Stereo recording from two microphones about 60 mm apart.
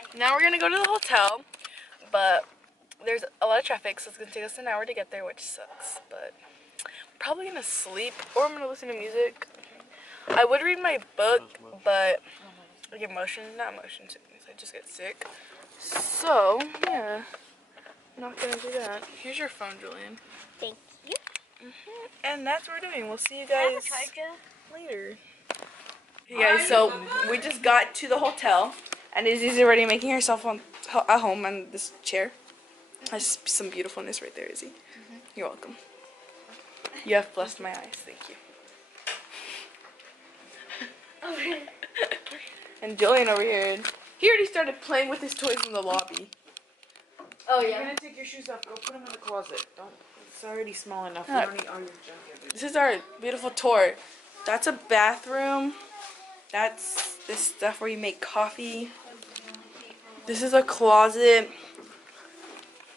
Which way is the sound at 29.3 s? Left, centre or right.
Right.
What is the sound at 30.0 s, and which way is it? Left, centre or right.
A woman's voice, centre.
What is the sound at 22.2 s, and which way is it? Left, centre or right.
Speech, right.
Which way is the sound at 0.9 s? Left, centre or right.
Centre.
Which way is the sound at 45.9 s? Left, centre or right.
Centre.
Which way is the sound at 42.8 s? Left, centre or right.
Right.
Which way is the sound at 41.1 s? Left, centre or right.
Centre.